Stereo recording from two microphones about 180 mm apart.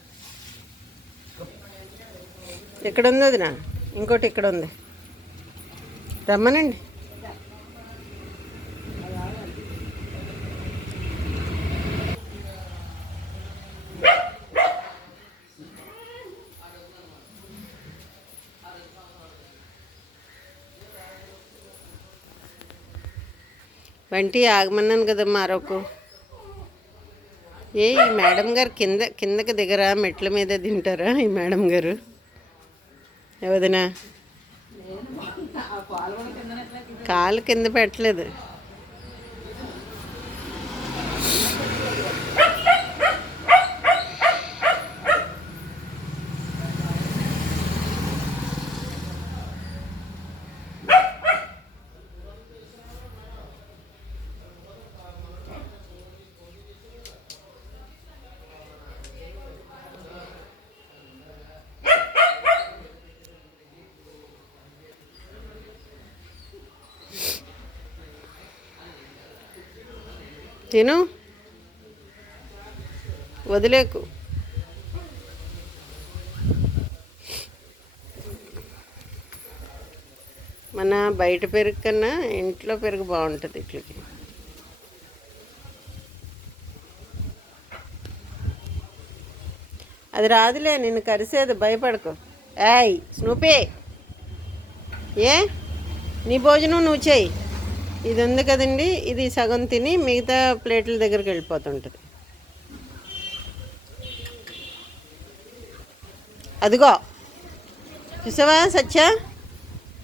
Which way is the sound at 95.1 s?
5° right (ahead or behind).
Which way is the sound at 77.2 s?
5° right (ahead or behind).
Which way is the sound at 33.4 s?
10° right (ahead or behind).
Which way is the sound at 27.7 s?
5° right (ahead or behind).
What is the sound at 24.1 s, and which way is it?
Speech, 5° right (ahead or behind).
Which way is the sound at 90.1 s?
10° right (ahead or behind).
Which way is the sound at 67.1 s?
5° right (ahead or behind).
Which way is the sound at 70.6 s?
5° right (ahead or behind).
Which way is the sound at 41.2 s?
5° right (ahead or behind).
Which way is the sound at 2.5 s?
15° right (ahead or behind).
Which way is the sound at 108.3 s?
5° left (ahead or behind).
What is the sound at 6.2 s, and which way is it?
Speech, 15° right (ahead or behind).